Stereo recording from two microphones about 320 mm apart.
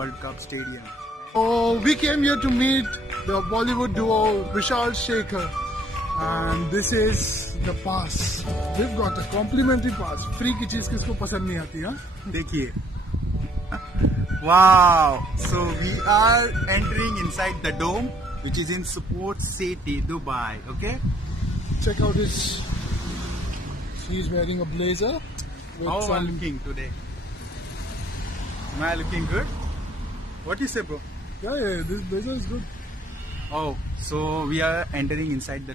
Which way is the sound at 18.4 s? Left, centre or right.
Centre.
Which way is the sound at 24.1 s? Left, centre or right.
Centre.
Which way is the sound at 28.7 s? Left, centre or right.
Centre.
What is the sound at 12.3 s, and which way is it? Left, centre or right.
Music, centre.